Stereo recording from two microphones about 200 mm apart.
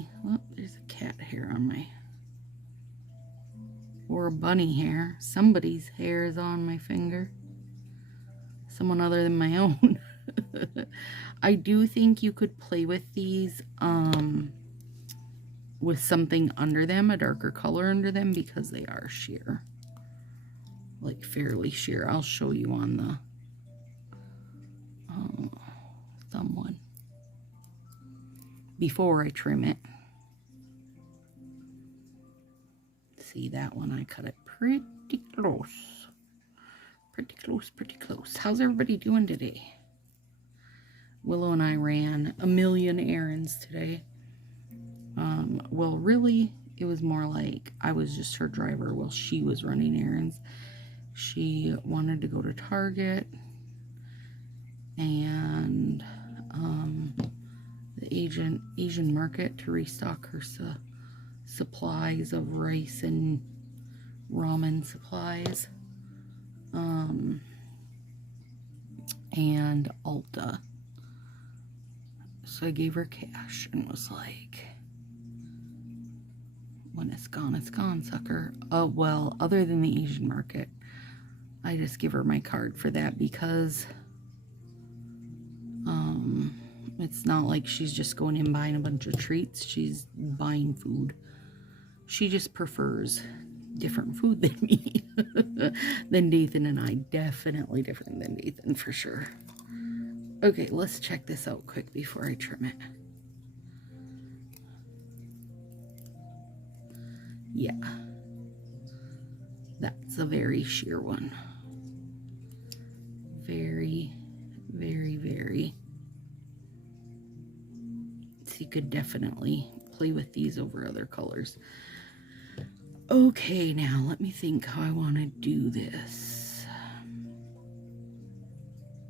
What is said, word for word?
Oh, there's a cat hair on my, or a bunny hair. Somebody's hair is on my finger. Someone other than my own. I do think you could play with these um, with something under them, a darker color under them, because they are sheer. Like fairly sheer. I'll show you on the uh, thumb one before I trim it. See, that one I cut it pretty close. Pretty close, pretty close. How's everybody doing today? Willow and I ran a million errands today. Um, well, really, it was more like I was just her driver while she was running errands. She wanted to go to Target, and um, the Asian, Asian market to restock her su supplies of rice and ramen supplies. Um, and Ulta. So I gave her cash and was like, when it's gone, it's gone, sucker. Oh, well, other than the Asian market, I just give her my card for that because um, it's not like she's just going in buying a bunch of treats. She's buying food. She just prefers different food than me. Than Dathan and I. Definitely different than Dathan, for sure. Okay, let's check this out quick before I trim it. Yeah. That's a very sheer one. Very, very, very. So you could definitely play with these over other colors. Okay, now let me think how I want to do this.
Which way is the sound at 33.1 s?
55° right (ahead or behind).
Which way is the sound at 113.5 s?
55° right (ahead or behind).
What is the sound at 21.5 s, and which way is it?
Speech, 60° right (ahead or behind).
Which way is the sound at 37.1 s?
55° right (ahead or behind).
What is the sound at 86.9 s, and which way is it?
Speech, 55° right (ahead or behind).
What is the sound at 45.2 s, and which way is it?
Speech, 55° right (ahead or behind).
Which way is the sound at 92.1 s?
55° right (ahead or behind).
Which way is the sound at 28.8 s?
55° right (ahead or behind).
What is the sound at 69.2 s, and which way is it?
Speech, 55° right (ahead or behind).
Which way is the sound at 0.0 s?
50° right (ahead or behind).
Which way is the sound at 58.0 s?
50° right (ahead or behind).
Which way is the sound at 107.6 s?
55° right (ahead or behind).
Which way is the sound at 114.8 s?
55° right (ahead or behind).